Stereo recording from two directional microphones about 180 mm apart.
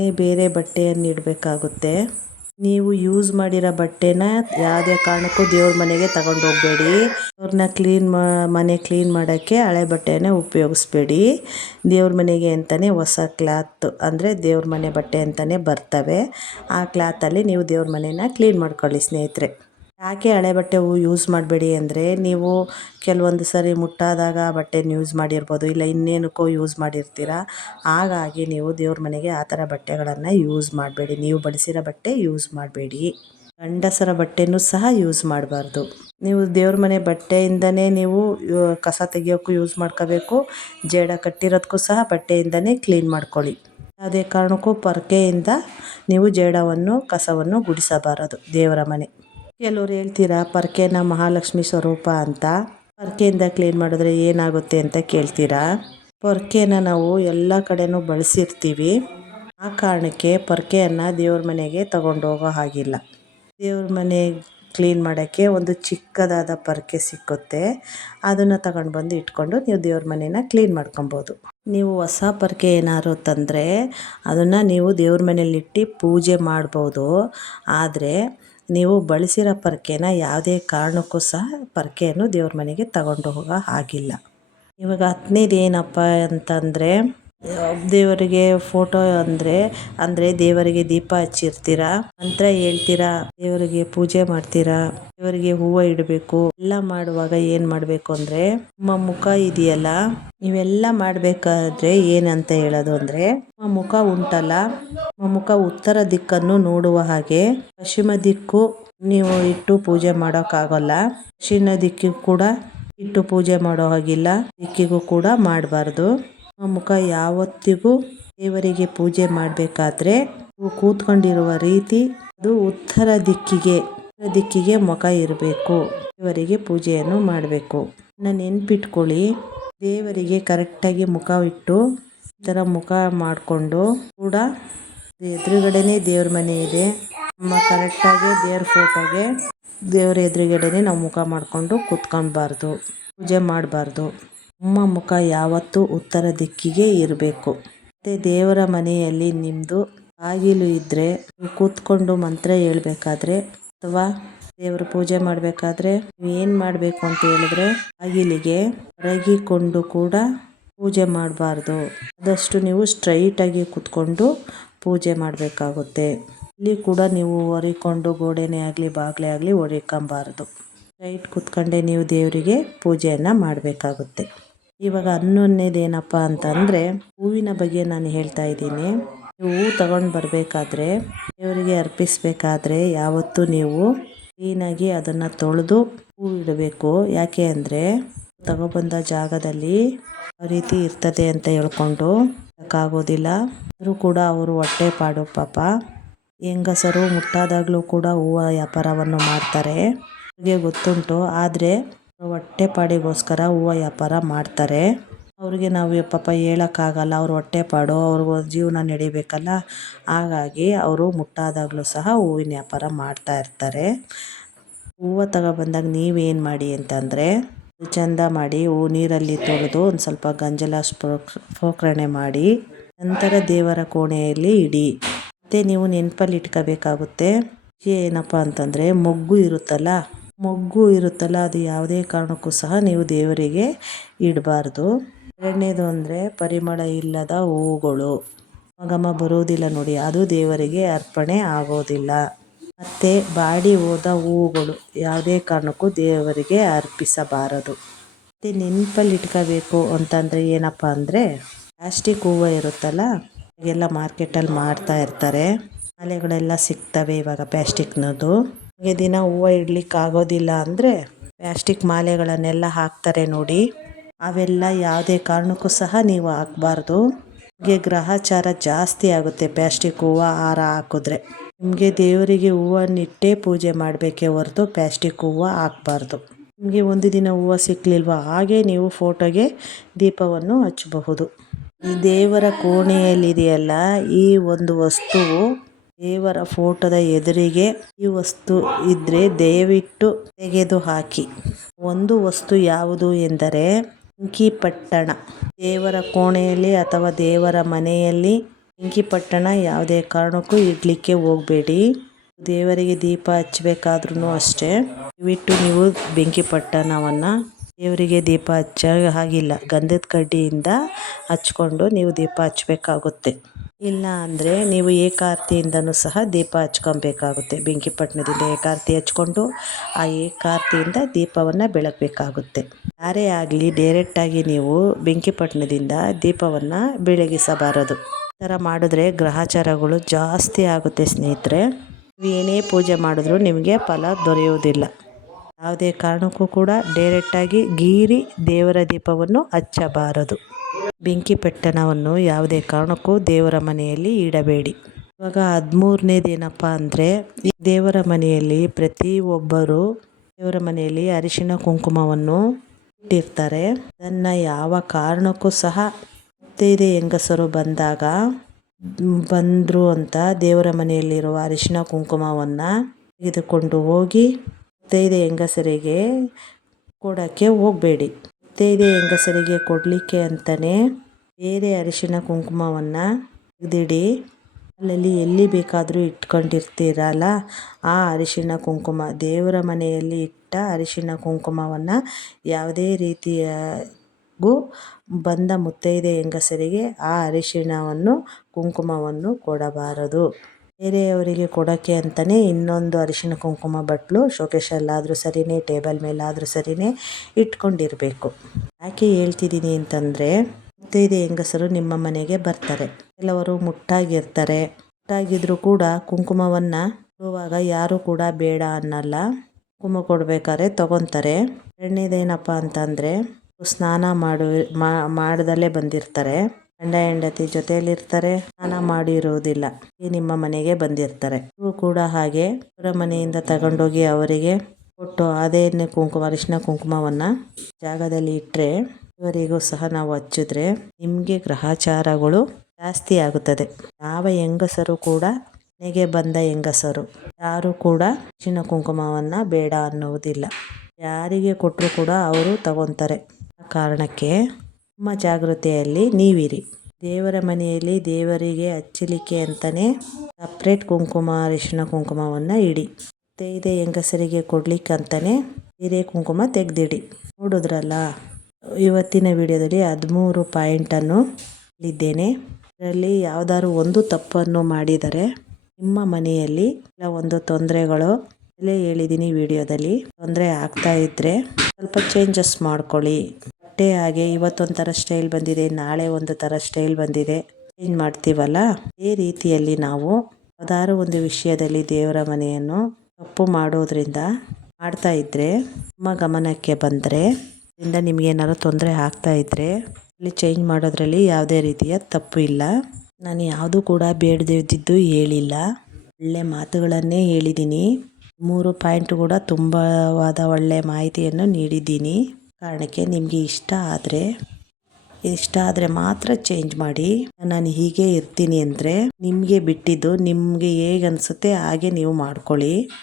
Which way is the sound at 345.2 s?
45° left (ahead or behind).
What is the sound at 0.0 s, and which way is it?
Speech, 30° left (ahead or behind).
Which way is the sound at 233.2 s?
30° left (ahead or behind).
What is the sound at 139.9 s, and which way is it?
Speech, 25° left (ahead or behind).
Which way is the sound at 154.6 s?
25° left (ahead or behind).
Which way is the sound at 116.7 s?
30° left (ahead or behind).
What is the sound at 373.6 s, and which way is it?
Speech, 30° left (ahead or behind).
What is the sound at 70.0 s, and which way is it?
Speech, 25° left (ahead or behind).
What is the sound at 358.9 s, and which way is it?
Speech, 20° left (ahead or behind).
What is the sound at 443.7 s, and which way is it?
Speech, 45° left (ahead or behind).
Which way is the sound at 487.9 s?
50° left (ahead or behind).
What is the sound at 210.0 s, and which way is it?
Speech, 35° left (ahead or behind).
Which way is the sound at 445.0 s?
30° left (ahead or behind).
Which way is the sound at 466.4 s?
35° left (ahead or behind).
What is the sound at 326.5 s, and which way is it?
Speech, 45° left (ahead or behind).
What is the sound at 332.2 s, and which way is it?
Speech, 40° left (ahead or behind).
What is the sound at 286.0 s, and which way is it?
Speech, 40° left (ahead or behind).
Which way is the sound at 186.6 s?
30° left (ahead or behind).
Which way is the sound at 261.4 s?
55° left (ahead or behind).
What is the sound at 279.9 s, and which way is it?
Speech, 40° left (ahead or behind).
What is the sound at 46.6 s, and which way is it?
A woman's voice, 25° left (ahead or behind).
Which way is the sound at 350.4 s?
35° left (ahead or behind).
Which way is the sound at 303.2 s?
35° left (ahead or behind).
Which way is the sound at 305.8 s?
45° left (ahead or behind).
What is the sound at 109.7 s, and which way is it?
A woman's voice, 30° left (ahead or behind).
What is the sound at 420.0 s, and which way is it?
A woman's voice, 25° left (ahead or behind).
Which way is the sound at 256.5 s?
35° left (ahead or behind).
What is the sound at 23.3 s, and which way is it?
Speech, 30° left (ahead or behind).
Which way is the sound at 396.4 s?
25° left (ahead or behind).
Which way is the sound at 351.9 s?
50° left (ahead or behind).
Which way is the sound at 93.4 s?
35° left (ahead or behind).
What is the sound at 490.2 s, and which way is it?
Speech, 35° left (ahead or behind).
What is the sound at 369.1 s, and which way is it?
Speech, 25° left (ahead or behind).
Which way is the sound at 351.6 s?
35° left (ahead or behind).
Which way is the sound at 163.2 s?
25° left (ahead or behind).